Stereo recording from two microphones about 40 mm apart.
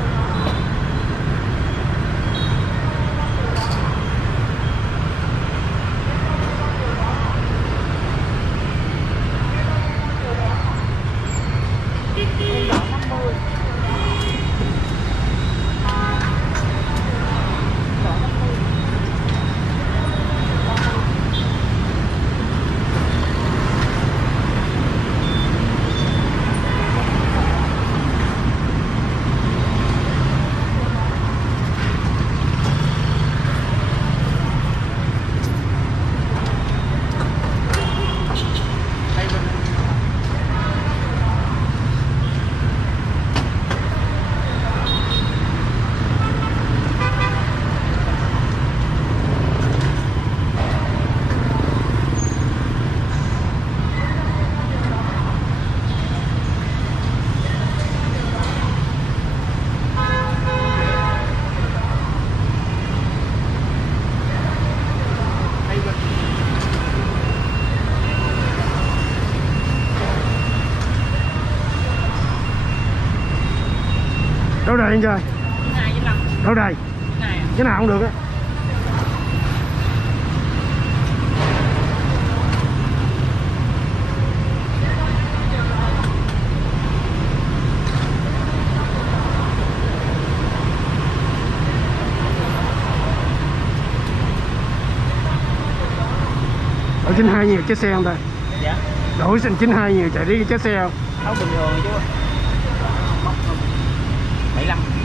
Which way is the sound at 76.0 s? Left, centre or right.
Centre.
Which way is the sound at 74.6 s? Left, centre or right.
Centre.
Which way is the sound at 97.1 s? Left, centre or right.
Centre.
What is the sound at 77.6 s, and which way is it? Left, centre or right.
Speech, centre.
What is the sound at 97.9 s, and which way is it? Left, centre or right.
Speech, left.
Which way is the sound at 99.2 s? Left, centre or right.
Centre.